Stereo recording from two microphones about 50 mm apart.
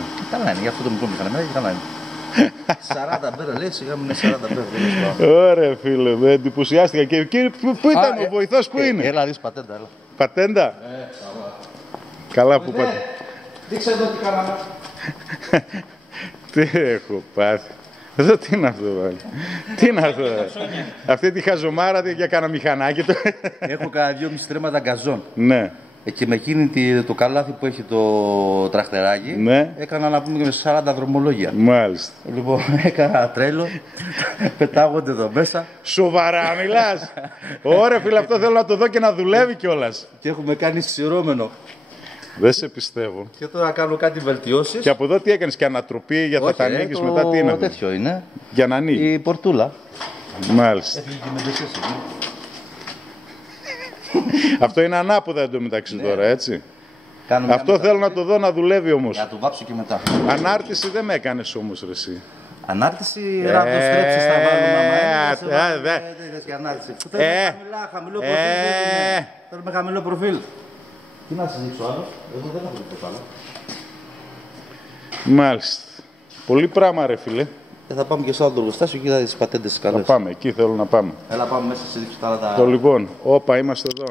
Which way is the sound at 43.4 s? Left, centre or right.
Left.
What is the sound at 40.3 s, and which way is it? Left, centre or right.
A man's voice, right.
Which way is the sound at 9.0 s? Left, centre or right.
Left.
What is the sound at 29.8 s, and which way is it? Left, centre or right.
A man's voice, right.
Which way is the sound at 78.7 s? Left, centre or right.
Right.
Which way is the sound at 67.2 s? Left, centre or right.
Centre.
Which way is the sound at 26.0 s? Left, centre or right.
Right.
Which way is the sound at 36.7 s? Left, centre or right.
Centre.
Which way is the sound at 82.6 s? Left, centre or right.
Centre.